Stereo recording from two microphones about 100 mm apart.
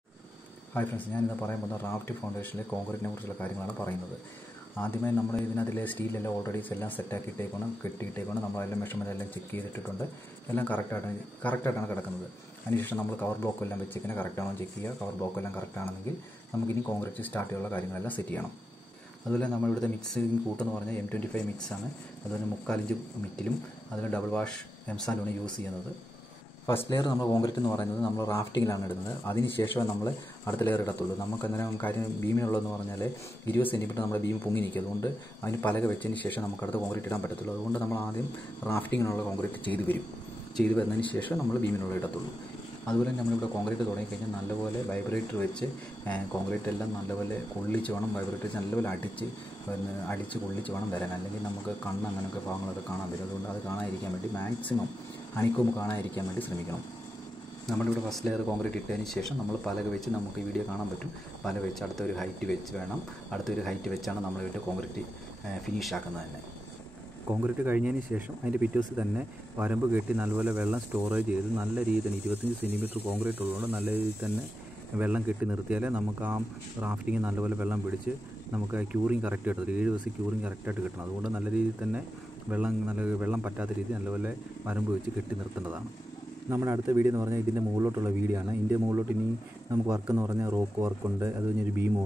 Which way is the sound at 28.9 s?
20° left (ahead or behind).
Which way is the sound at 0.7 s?
20° left (ahead or behind).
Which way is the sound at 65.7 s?
5° left (ahead or behind).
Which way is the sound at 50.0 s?
15° left (ahead or behind).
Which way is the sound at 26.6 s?
30° left (ahead or behind).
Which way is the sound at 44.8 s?
10° left (ahead or behind).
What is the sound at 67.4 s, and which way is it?
Speech, 20° right (ahead or behind).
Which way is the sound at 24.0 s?
10° left (ahead or behind).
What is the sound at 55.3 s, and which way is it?
Speech, 30° left (ahead or behind).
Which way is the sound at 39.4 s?
15° left (ahead or behind).